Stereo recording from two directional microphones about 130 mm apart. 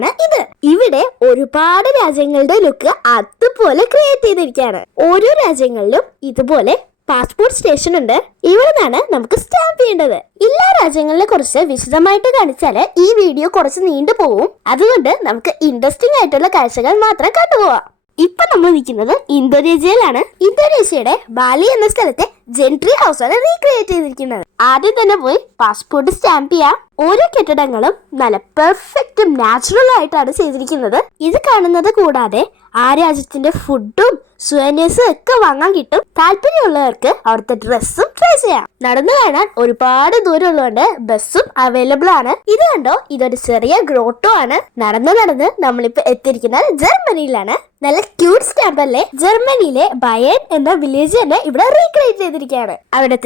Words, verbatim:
ഇത്. ഇവിടെ ഒരുപാട് രാജ്യങ്ങളുടെ ലുക്ക് അതുപോലെ ക്രിയേറ്റ് ചെയ്തിരിക്കുകയാണ്. ഓരോ രാജ്യങ്ങളിലും ഇതുപോലെ പാസ്പോർട്ട് സ്റ്റേഷൻ ഉണ്ട്. ഇവിടെ നിന്നാണ് നമുക്ക് സ്റ്റാമ്പ് ചെയ്യേണ്ടത്. എല്ലാ രാജ്യങ്ങളെ കുറിച്ച് വിശദമായിട്ട് കാണിച്ചാല് ഈ വീഡിയോ കുറച്ച് നീണ്ടു പോകും. അതുകൊണ്ട് നമുക്ക് ഇൻട്രസ്റ്റിംഗ് ആയിട്ടുള്ള കാഴ്ചകൾ മാത്രം കണ്ടുപോവാം. ഇപ്പൊ നമ്മൾ നിൽക്കുന്നത് ഇന്തോനേഷ്യയിലാണ്. ഇന്തോനേഷ്യയുടെ ബാലി എന്ന സ്ഥലത്തെ ജെൻട്രി ഹൗസ് ആണ് റീക്രിയേറ്റ് ചെയ്തിരിക്കുന്നത്. ആദ്യം തന്നെ പോയി പാസ്പോർട്ട് സ്റ്റാമ്പ് ചെയ്യാം. ഓരോ കെട്ടിടങ്ങളും നല്ല പെർഫെക്റ്റും നാച്ചുറൽ ആയിട്ടാണ് ചെയ്തിരിക്കുന്നത്. ഇത് കാണുന്നത് കൂടാതെ ആ രാജ്യത്തിന്റെ ഫുഡും സുവനീഴ്സും ഒക്കെ വാങ്ങാൻ കിട്ടും. താല്പര്യമുള്ളവർക്ക് അവിടുത്തെ ഡ്രസ്സും ട്രൈ ചെയ്യാം. നടന്നു കാണാൻ ഒരുപാട് ദൂരം ഉള്ളതുകൊണ്ട് ബസ്സും അവൈലബിൾ ആണ്. ഇത് കണ്ടോ, ഇതൊരു ചെറിയ ഗ്രോട്ടോ ആണ്. നടന്ന് നടന്ന് നമ്മളിപ്പോ എത്തിയിരിക്കുന്നത് ജർമ്മനിയിലാണ്. നല്ല ക്യൂട്ട് സ്റ്റാമ്പ് അല്ലേ? ജർമ്മനിയിലെ ബയേൺ എന്ന വില്ലേജ് തന്നെ ഇവിടെ റീക്രിയേറ്റ് ചെയ്തിരിക്കുകയാണ്. അവിടുത്തെ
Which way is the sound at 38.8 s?
45° left (ahead or behind).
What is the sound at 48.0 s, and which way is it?
Speech, 25° left (ahead or behind).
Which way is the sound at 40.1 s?
30° left (ahead or behind).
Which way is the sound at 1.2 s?
40° left (ahead or behind).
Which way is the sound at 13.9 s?
30° left (ahead or behind).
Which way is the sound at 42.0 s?
20° left (ahead or behind).